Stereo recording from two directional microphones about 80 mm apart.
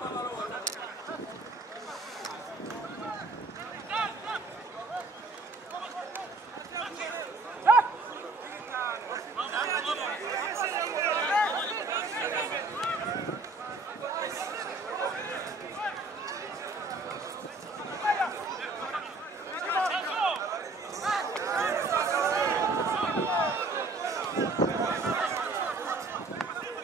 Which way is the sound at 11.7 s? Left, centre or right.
Right.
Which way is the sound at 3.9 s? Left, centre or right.
Centre.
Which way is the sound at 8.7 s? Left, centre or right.
Right.